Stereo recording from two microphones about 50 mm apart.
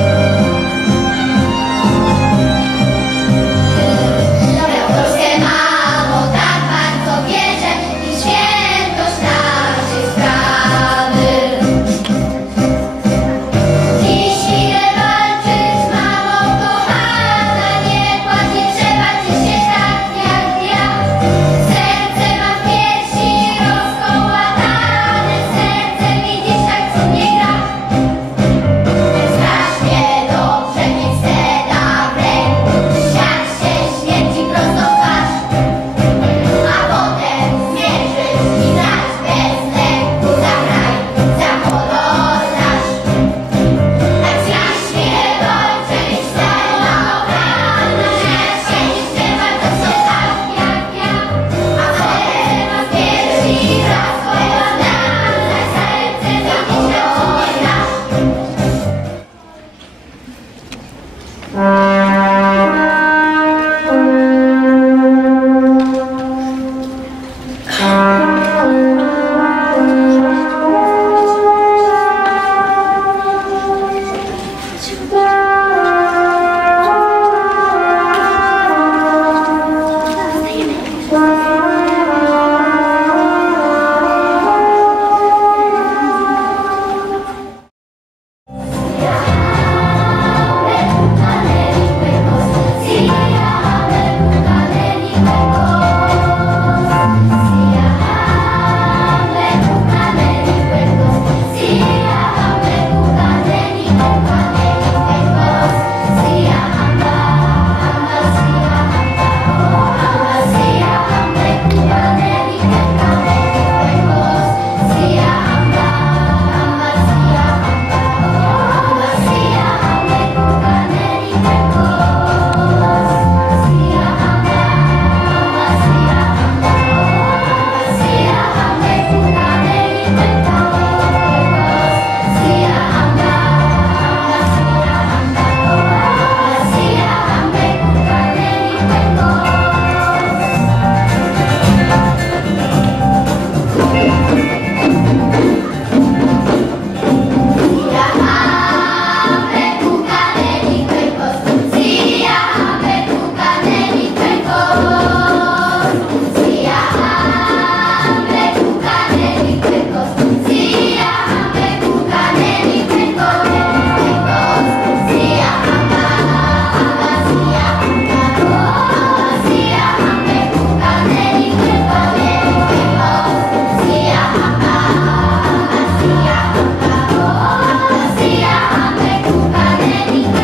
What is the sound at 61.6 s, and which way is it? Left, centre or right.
Music, centre.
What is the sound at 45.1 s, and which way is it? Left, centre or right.
Music, centre.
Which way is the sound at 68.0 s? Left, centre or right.
Centre.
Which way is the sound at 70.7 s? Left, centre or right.
Centre.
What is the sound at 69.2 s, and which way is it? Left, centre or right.
French horn, centre.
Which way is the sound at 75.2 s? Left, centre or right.
Centre.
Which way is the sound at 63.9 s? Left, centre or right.
Centre.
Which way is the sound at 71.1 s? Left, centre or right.
Centre.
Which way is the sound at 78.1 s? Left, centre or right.
Centre.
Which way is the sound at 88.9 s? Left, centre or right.
Centre.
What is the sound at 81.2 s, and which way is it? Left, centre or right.
Brass instrument, centre.